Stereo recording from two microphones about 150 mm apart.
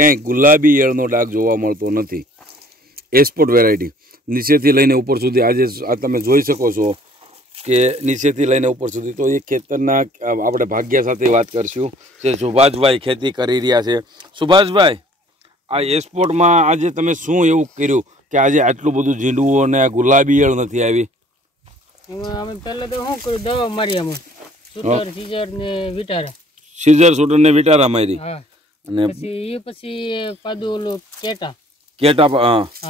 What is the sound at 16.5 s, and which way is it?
Speech, 50° right (ahead or behind).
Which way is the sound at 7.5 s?
45° right (ahead or behind).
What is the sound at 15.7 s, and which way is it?
Speech, 45° right (ahead or behind).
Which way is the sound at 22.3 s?
30° left (ahead or behind).